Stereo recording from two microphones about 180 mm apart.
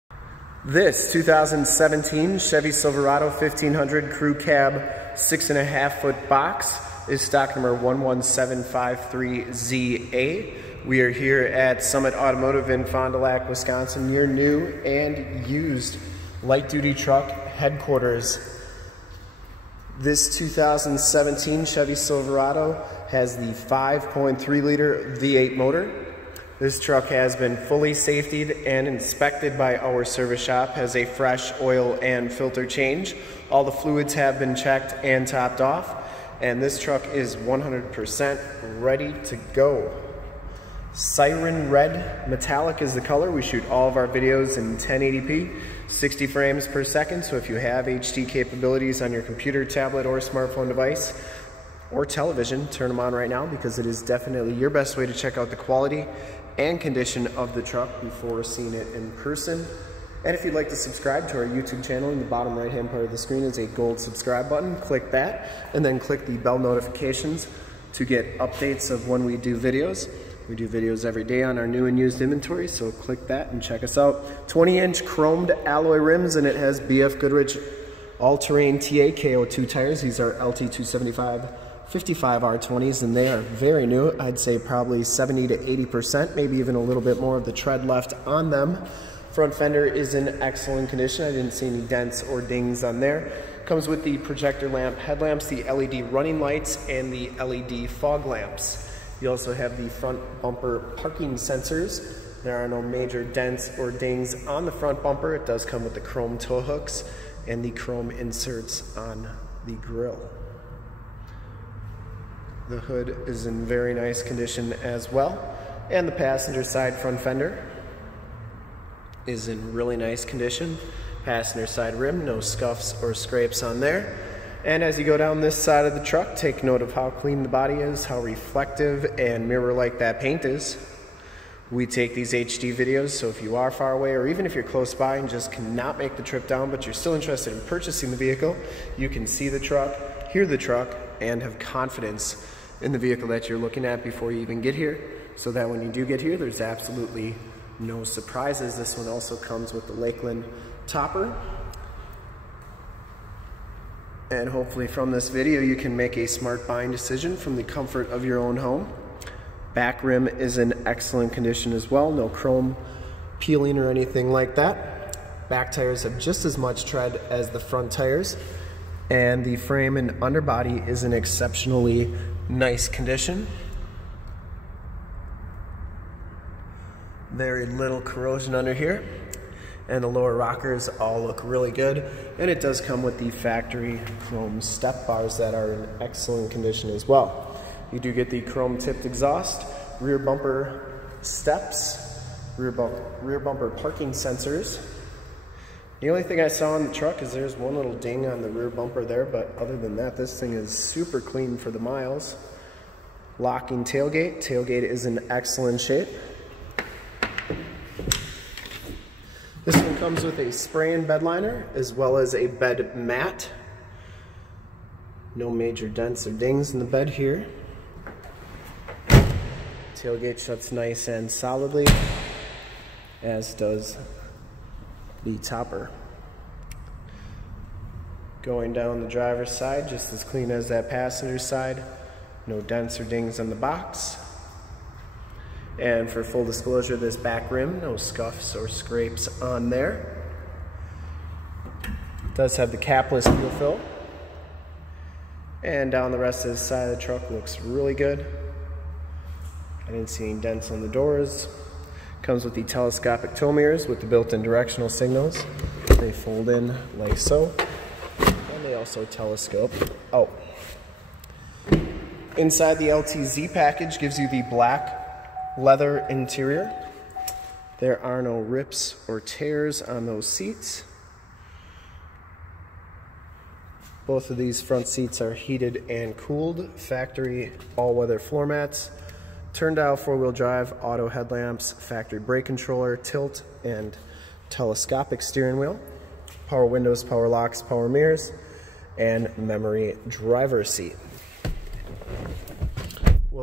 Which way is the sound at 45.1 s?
10° left (ahead or behind).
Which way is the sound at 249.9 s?
Centre (ahead or behind).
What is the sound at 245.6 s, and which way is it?
A man's voice, 5° left (ahead or behind).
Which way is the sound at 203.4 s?
5° right (ahead or behind).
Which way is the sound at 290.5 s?
45° right (ahead or behind).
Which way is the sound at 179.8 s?
10° right (ahead or behind).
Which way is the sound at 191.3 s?
15° right (ahead or behind).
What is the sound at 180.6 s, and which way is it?
Speech, 15° right (ahead or behind).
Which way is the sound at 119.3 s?
Centre (ahead or behind).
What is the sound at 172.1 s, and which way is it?
Speech, 10° right (ahead or behind).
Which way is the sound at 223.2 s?
40° right (ahead or behind).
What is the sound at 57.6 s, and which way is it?
A man's voice, 15° right (ahead or behind).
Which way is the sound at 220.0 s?
20° right (ahead or behind).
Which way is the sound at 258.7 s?
30° right (ahead or behind).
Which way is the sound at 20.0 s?
15° left (ahead or behind).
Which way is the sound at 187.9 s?
10° right (ahead or behind).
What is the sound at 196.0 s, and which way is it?
A man's voice, 5° left (ahead or behind).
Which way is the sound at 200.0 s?
15° left (ahead or behind).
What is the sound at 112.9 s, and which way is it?
A man's voice, centre (ahead or behind).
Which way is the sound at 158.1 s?
Centre (ahead or behind).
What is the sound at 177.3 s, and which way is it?
Speech, 15° left (ahead or behind).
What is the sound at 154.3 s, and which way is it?
A man's voice, 15° right (ahead or behind).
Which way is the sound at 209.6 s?
30° right (ahead or behind).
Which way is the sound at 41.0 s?
15° left (ahead or behind).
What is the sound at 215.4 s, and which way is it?
Speech, 10° right (ahead or behind).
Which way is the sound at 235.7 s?
5° right (ahead or behind).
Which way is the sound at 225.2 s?
15° right (ahead or behind).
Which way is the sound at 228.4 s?
5° right (ahead or behind).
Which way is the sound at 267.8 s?
10° right (ahead or behind).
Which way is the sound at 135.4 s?
Centre (ahead or behind).